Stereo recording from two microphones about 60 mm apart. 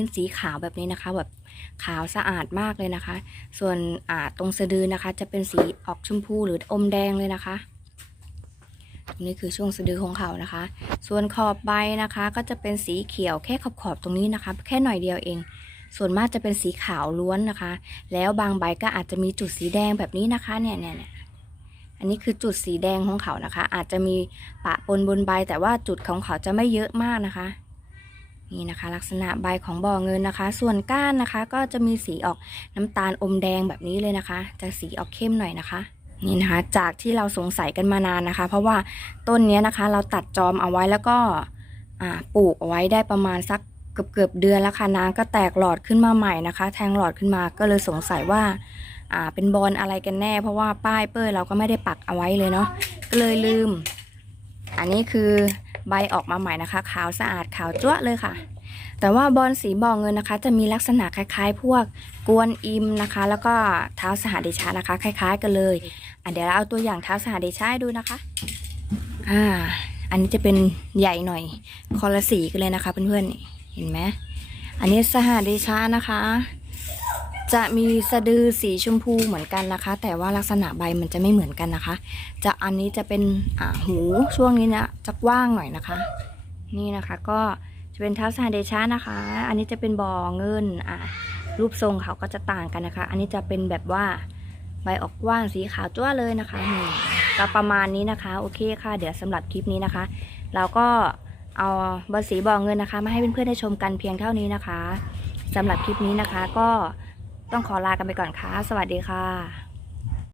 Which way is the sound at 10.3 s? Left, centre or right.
Centre.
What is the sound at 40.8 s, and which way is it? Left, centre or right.
A woman's voice, right.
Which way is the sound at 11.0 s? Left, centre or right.
Right.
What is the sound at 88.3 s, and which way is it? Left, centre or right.
A woman's voice, centre.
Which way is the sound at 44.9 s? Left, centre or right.
Right.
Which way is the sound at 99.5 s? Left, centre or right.
Right.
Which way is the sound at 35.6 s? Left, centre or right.
Centre.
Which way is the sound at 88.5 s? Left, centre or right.
Right.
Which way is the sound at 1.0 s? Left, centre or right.
Centre.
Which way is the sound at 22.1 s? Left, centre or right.
Right.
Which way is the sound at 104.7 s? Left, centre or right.
Centre.